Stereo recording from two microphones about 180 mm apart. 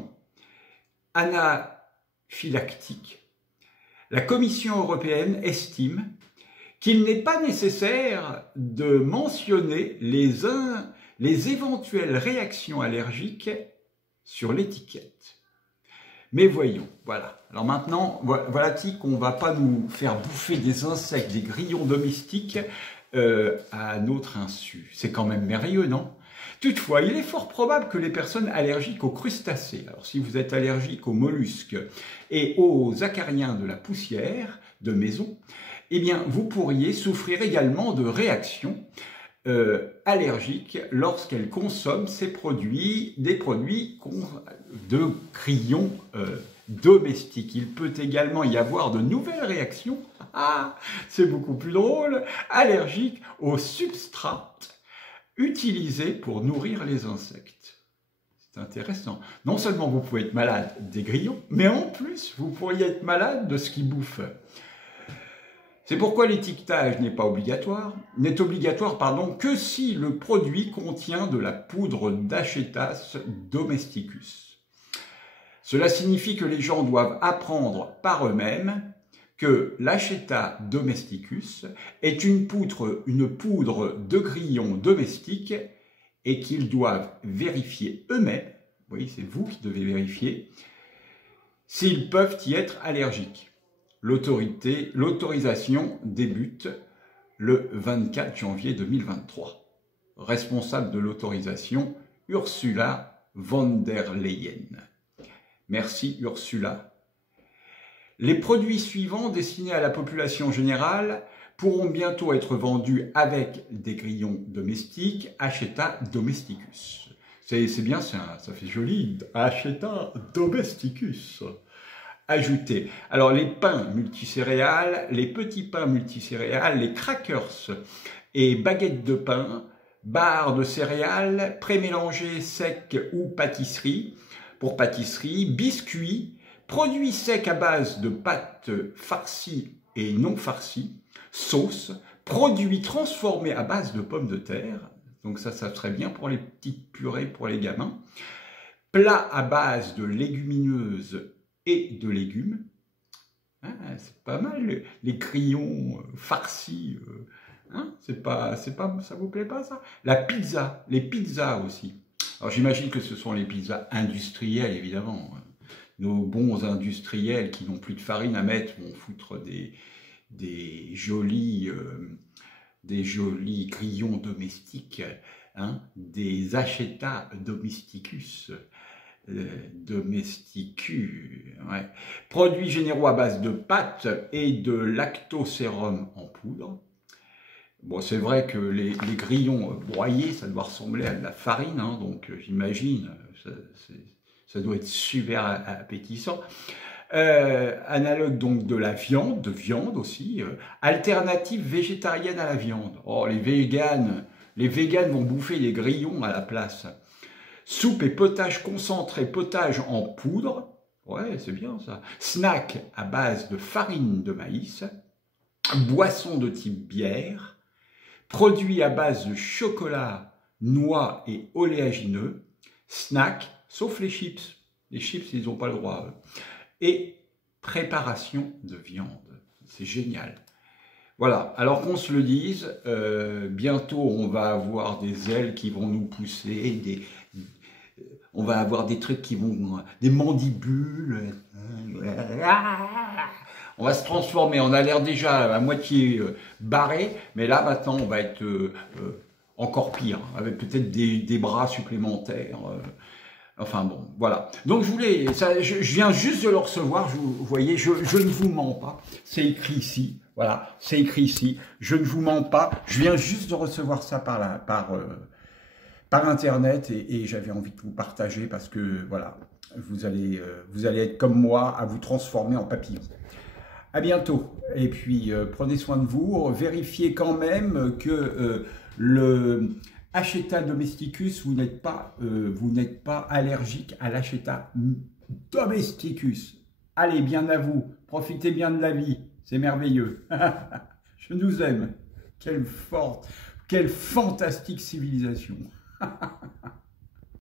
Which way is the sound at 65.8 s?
15° left (ahead or behind).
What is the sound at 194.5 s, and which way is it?
Speech, 10° left (ahead or behind).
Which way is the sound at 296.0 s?
25° left (ahead or behind).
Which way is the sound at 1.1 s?
10° left (ahead or behind).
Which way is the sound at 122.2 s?
10° left (ahead or behind).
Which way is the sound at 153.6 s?
10° left (ahead or behind).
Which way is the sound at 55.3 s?
10° left (ahead or behind).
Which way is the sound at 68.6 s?
10° left (ahead or behind).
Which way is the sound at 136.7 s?
10° left (ahead or behind).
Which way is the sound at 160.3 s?
10° left (ahead or behind).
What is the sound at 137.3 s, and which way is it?
Speech, 10° left (ahead or behind).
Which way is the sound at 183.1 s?
10° left (ahead or behind).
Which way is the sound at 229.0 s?
10° left (ahead or behind).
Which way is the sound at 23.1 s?
5° left (ahead or behind).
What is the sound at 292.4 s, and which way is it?
Speech, 25° left (ahead or behind).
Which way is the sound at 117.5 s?
15° left (ahead or behind).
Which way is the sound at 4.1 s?
10° left (ahead or behind).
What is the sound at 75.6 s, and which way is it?
Speech, 15° left (ahead or behind).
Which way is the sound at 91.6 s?
15° left (ahead or behind).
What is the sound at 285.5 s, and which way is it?
Speech, 25° left (ahead or behind).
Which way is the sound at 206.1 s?
10° left (ahead or behind).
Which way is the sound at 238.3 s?
10° left (ahead or behind).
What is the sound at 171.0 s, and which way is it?
Speech, 15° left (ahead or behind).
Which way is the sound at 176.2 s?
15° left (ahead or behind).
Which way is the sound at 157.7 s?
10° left (ahead or behind).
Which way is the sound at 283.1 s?
20° left (ahead or behind).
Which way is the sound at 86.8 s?
15° left (ahead or behind).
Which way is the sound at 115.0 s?
15° left (ahead or behind).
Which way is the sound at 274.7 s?
25° left (ahead or behind).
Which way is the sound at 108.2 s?
10° left (ahead or behind).